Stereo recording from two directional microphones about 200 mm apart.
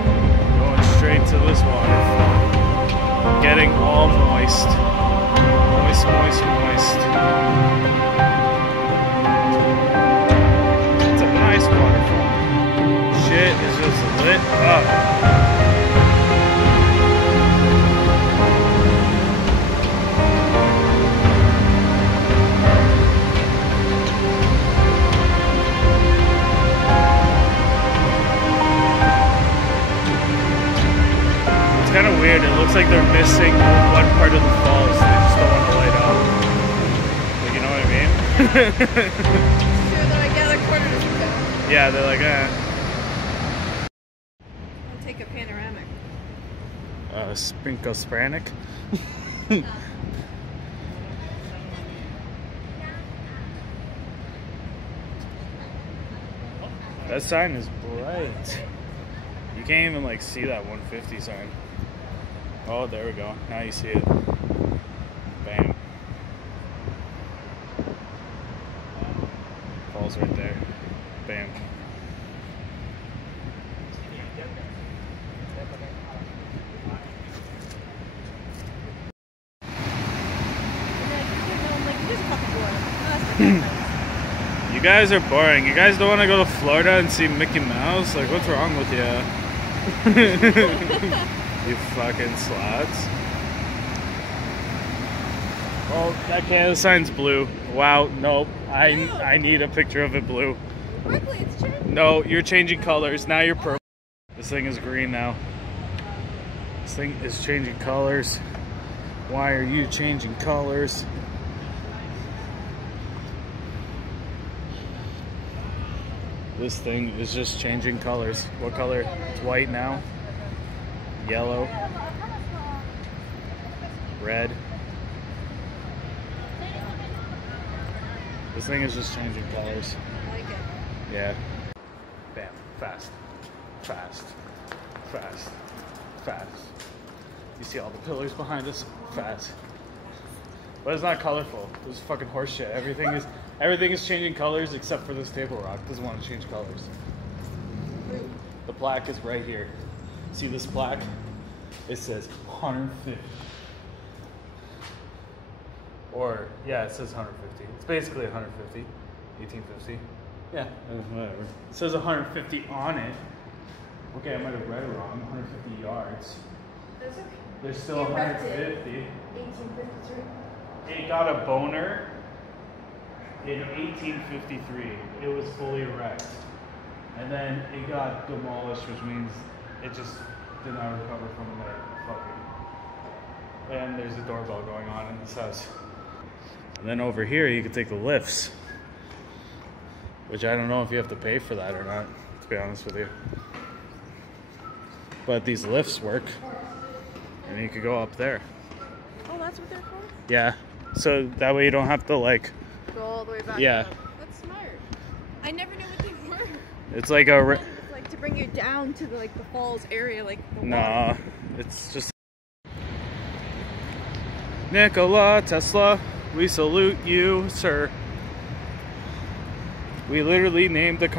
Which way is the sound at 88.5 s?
5° left (ahead or behind).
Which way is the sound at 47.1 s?
20° right (ahead or behind).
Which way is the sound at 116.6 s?
35° right (ahead or behind).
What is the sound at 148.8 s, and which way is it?
A man's voice, 25° right (ahead or behind).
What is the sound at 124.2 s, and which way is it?
Speech, 15° right (ahead or behind).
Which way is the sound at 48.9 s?
25° right (ahead or behind).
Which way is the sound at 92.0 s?
5° left (ahead or behind).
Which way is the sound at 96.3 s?
25° right (ahead or behind).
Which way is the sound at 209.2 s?
50° left (ahead or behind).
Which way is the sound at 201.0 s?
10° right (ahead or behind).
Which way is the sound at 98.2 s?
25° right (ahead or behind).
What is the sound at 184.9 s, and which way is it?
A man's voice, 10° right (ahead or behind).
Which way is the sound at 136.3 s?
15° right (ahead or behind).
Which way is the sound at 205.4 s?
45° right (ahead or behind).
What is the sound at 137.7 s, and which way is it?
A man's voice, 20° right (ahead or behind).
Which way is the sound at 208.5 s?
30° left (ahead or behind).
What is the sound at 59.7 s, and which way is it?
Speech, 15° right (ahead or behind).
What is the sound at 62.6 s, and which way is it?
Speech, 10° right (ahead or behind).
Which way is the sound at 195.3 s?
20° right (ahead or behind).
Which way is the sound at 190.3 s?
20° right (ahead or behind).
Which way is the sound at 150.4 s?
30° right (ahead or behind).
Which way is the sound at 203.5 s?
30° right (ahead or behind).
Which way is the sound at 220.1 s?
10° right (ahead or behind).